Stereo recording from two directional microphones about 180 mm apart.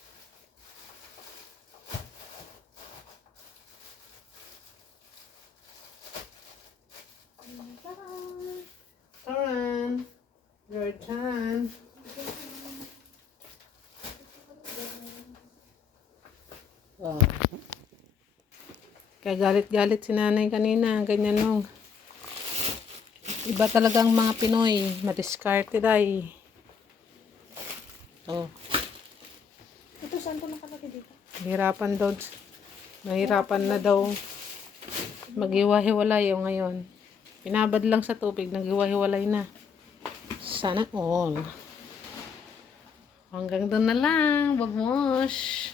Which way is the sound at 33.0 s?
Centre (ahead or behind).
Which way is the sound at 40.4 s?
30° right (ahead or behind).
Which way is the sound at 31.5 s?
10° right (ahead or behind).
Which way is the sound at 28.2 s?
25° right (ahead or behind).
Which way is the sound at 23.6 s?
15° right (ahead or behind).